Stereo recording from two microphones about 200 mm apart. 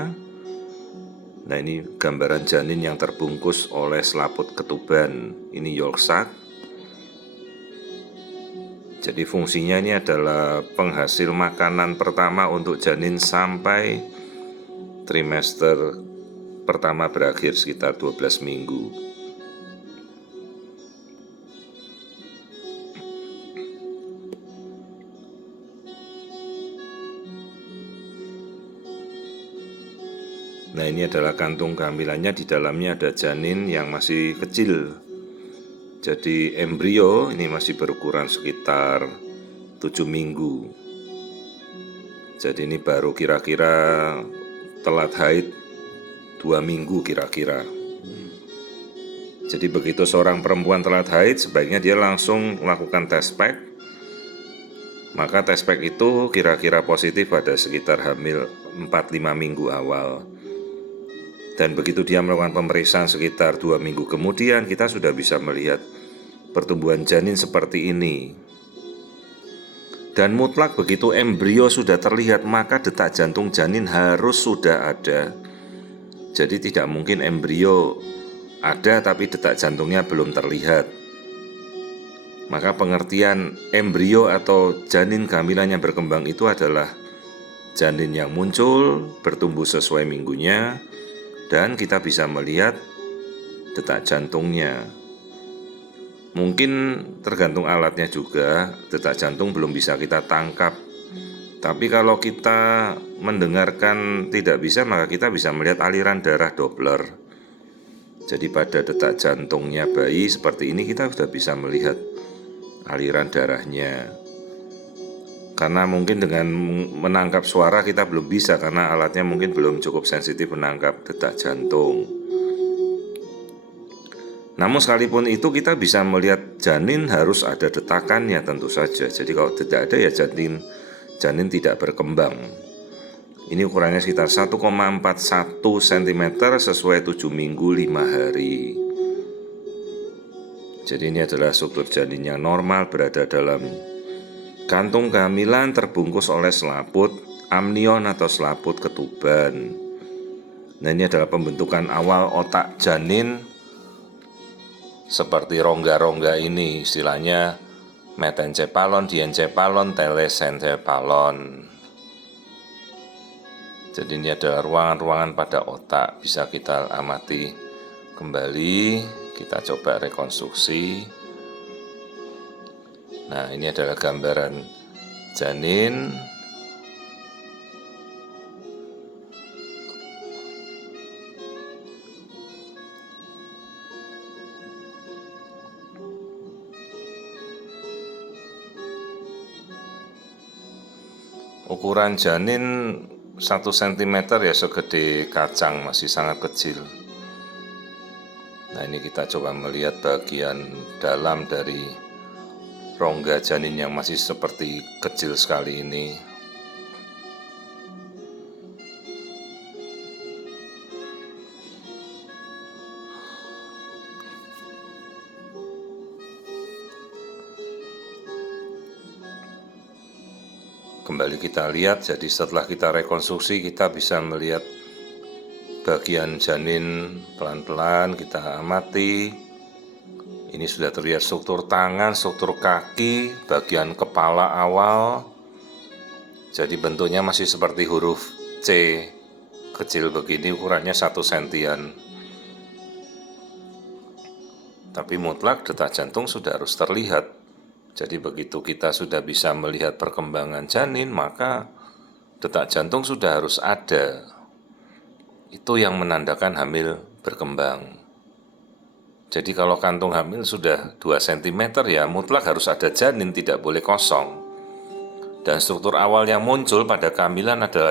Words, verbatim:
Nah, ini gambaran janin yang terbungkus oleh selaput ketuban. Ini yolk sac. Jadi fungsinya ini adalah penghasil makanan pertama untuk janin sampai trimester pertama berakhir sekitar dua belas minggu. Nah, ini adalah kantung kehamilannya. Di dalamnya ada janin yang masih kecil. Jadi embrio ini masih berukuran sekitar tujuh minggu. Jadi ini baru kira-kira telat haid dua minggu kira-kira. Jadi begitu seorang perempuan telat haid, sebaiknya dia langsung melakukan tes pack. Maka tes pack itu kira-kira positif pada sekitar hamil empat sampai lima minggu awal. Dan begitu dia melakukan pemeriksaan sekitar dua minggu kemudian, kita sudah bisa melihat pertumbuhan janin seperti ini. Dan mutlak begitu embrio sudah terlihat, maka detak jantung janin harus sudah ada. Jadi tidak mungkin embrio ada tapi detak jantungnya belum terlihat. Maka pengertian embrio atau janin kehamilan yang berkembang itu adalah janin yang muncul, bertumbuh sesuai minggunya, dan kita bisa melihat detak jantungnya. Mungkin tergantung alatnya juga, detak jantung belum bisa kita tangkap. Tapi kalau kita mendengarkan tidak bisa, maka kita bisa melihat aliran darah Doppler. Jadi pada detak jantungnya bayi seperti ini kita sudah bisa melihat aliran darahnya. Karena mungkin dengan menangkap suara kita belum bisa, karena alatnya mungkin belum cukup sensitif menangkap detak jantung. Namun sekalipun itu kita bisa melihat janin harus ada detakannya tentu saja. Jadi kalau tidak ada ya janin janin tidak berkembang. Ini ukurannya sekitar satu koma empat satu sentimeter sesuai tujuh minggu lima hari. Jadi ini adalah struktur janin yang normal berada dalam kantung kehamilan terbungkus oleh selaput amnion atau selaput ketuban. Nah, ini adalah pembentukan awal otak janin seperti rongga-rongga ini, istilahnya metencephalon, diencephalon, telesencephalon. Jadi ini adalah ruangan-ruangan pada otak, bisa kita amati kembali, kita coba rekonstruksi. Nah, ini adalah gambaran janin. Ukuran janin satu sentimeter ya, segede kacang, masih sangat kecil. Nah, ini kita coba melihat bagian dalam dari rongga janin yang masih seperti kecil sekali ini. Kembali kita lihat, jadi setelah kita rekonstruksi kita bisa melihat bagian janin pelan-pelan kita amati. Ini sudah terlihat struktur tangan, struktur kaki, bagian kepala awal. Jadi bentuknya masih seperti huruf C kecil begini, ukurannya satu sentian. Tapi mutlak detak jantung sudah harus terlihat. Jadi begitu kita sudah bisa melihat perkembangan janin, maka detak jantung sudah harus ada. Itu yang menandakan hamil berkembang. Jadi kalau kantung hamil sudah dua sentimeter ya mutlak harus ada janin, tidak boleh kosong. Dan struktur awal yang muncul pada kehamilan adalah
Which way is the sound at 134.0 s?
15° right (ahead or behind).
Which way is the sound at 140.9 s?
20° right (ahead or behind).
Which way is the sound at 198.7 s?
20° right (ahead or behind).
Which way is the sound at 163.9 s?
20° right (ahead or behind).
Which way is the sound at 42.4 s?
15° right (ahead or behind).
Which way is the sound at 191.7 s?
15° right (ahead or behind).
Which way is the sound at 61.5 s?
15° right (ahead or behind).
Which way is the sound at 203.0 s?
15° right (ahead or behind).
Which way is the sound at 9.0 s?
10° right (ahead or behind).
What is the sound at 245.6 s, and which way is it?
Speech, 25° right (ahead or behind).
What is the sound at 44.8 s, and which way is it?
Speech, 15° right (ahead or behind).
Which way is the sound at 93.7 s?
15° right (ahead or behind).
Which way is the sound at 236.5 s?
20° right (ahead or behind).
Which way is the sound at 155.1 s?
20° right (ahead or behind).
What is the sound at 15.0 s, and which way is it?
Speech, 15° right (ahead or behind).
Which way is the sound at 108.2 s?
15° right (ahead or behind).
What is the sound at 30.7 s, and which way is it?
Speech, 15° right (ahead or behind).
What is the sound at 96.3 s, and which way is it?
Speech, 5° right (ahead or behind).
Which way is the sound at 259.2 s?
25° right (ahead or behind).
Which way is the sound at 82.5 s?
20° right (ahead or behind).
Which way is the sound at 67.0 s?
10° right (ahead or behind).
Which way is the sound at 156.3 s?
20° right (ahead or behind).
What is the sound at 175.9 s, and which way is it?
Speech, 5° right (ahead or behind).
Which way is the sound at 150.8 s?
15° right (ahead or behind).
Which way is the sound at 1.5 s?
10° right (ahead or behind).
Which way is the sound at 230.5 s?
15° right (ahead or behind).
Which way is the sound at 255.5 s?
20° right (ahead or behind).